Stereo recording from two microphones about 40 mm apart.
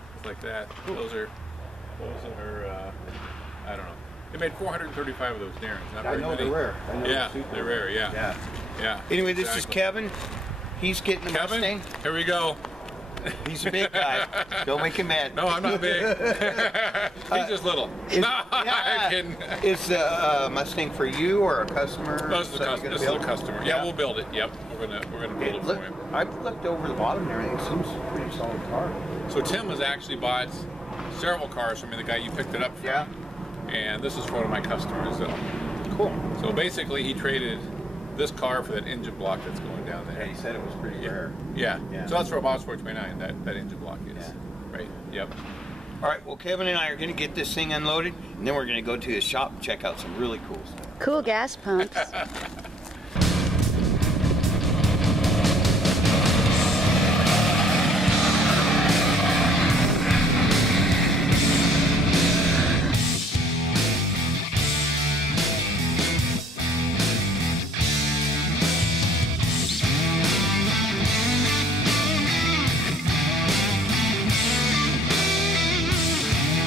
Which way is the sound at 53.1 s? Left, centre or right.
Centre.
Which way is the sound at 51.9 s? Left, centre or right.
Centre.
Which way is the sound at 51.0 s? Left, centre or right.
Centre.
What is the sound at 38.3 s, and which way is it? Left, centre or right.
Speech, centre.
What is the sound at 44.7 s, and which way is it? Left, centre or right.
Speech, centre.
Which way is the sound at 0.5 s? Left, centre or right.
Centre.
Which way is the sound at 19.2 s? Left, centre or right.
Centre.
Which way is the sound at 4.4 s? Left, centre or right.
Centre.